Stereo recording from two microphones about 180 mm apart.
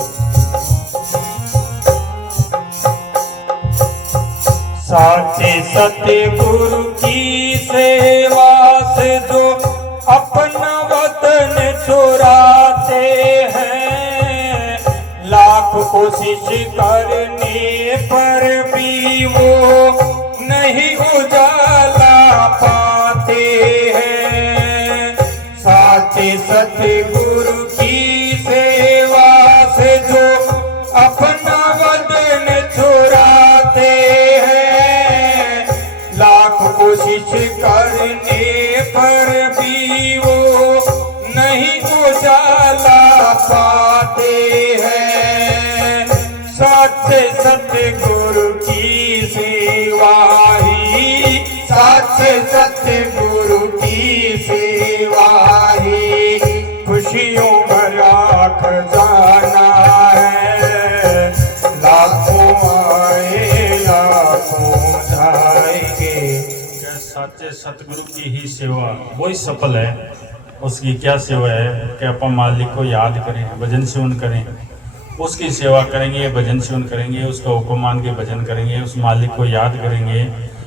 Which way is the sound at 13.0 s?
35° right (ahead or behind).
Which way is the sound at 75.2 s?
35° right (ahead or behind).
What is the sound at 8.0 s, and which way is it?
Music, 35° right (ahead or behind).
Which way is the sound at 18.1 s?
55° right (ahead or behind).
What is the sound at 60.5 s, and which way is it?
Music, 70° right (ahead or behind).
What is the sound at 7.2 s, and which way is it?
Music, centre (ahead or behind).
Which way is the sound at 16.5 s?
35° right (ahead or behind).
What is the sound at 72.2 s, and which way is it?
A man's voice, 40° right (ahead or behind).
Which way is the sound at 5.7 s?
35° right (ahead or behind).